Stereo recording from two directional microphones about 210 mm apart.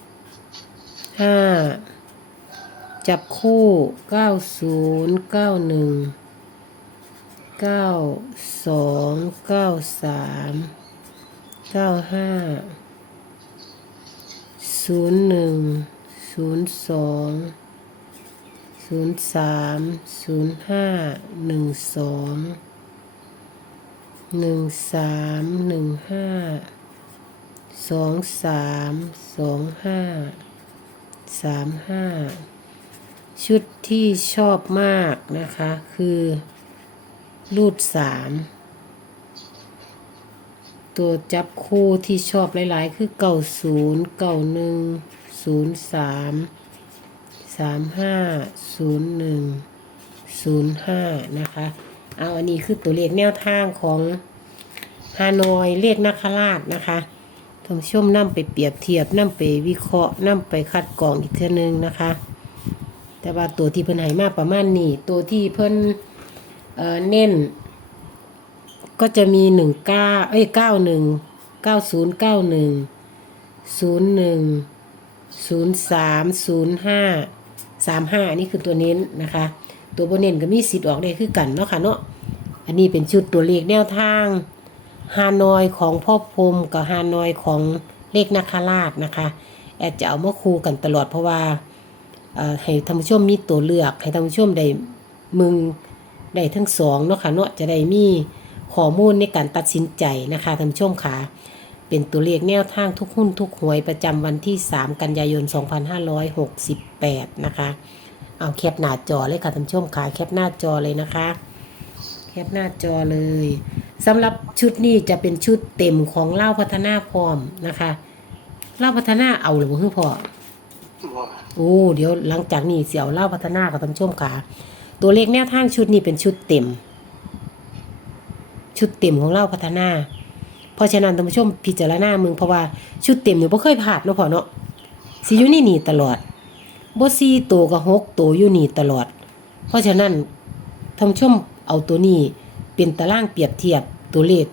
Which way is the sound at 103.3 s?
25° left (ahead or behind).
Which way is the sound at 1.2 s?
40° left (ahead or behind).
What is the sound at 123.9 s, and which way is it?
Speech, 20° left (ahead or behind).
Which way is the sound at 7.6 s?
45° left (ahead or behind).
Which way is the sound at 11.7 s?
40° left (ahead or behind).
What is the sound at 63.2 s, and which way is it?
Speech, 40° left (ahead or behind).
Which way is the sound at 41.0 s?
40° left (ahead or behind).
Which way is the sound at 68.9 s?
40° left (ahead or behind).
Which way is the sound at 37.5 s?
40° left (ahead or behind).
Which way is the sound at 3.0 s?
40° left (ahead or behind).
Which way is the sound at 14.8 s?
45° left (ahead or behind).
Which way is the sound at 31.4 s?
40° left (ahead or behind).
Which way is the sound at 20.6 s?
40° left (ahead or behind).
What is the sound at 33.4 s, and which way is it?
Speech, 40° left (ahead or behind).